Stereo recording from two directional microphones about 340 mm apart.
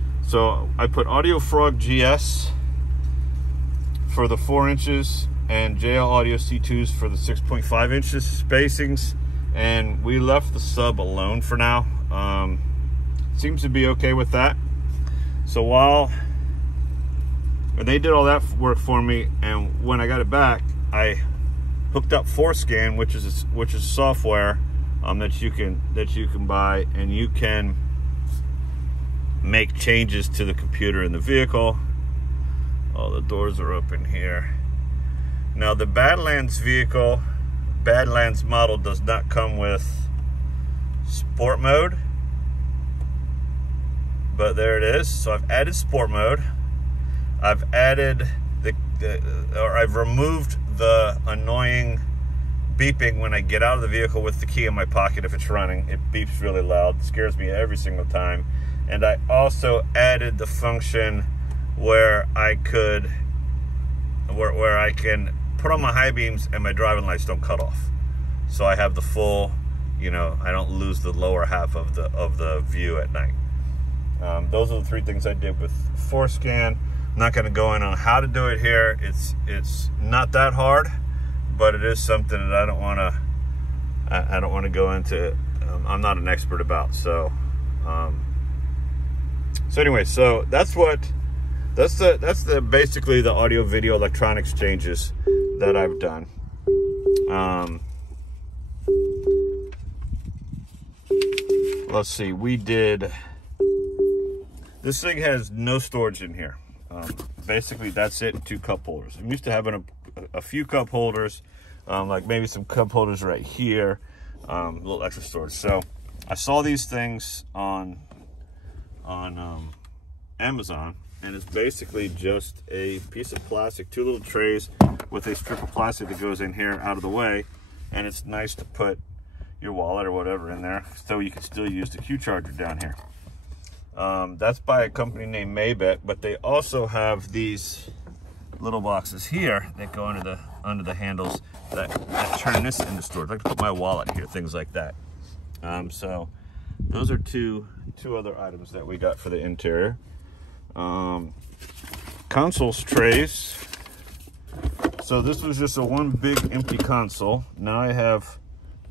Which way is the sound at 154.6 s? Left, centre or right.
Centre.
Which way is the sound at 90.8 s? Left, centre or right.
Centre.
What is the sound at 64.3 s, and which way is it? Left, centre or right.
Speech, centre.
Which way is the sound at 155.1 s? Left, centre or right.
Centre.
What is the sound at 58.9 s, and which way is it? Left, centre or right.
Speech, centre.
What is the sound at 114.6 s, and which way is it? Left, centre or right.
Speech, centre.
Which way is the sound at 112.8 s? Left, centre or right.
Centre.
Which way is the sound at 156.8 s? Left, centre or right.
Centre.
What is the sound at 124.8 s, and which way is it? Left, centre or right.
Speech, centre.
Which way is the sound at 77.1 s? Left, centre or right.
Centre.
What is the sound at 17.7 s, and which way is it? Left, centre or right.
Speech, centre.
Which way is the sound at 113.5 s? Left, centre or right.
Centre.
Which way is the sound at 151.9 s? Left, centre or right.
Centre.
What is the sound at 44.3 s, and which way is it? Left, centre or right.
Speech, centre.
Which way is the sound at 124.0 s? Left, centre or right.
Left.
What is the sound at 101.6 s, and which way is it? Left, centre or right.
Music, right.